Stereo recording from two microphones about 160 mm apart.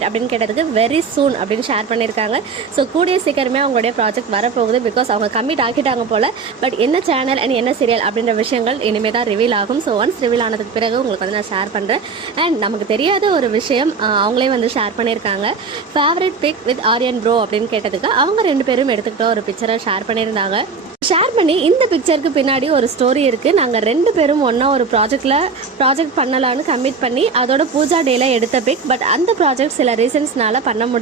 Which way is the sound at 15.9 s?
30° right (ahead or behind).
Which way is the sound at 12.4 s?
35° right (ahead or behind).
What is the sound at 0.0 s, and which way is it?
Speech, 40° right (ahead or behind).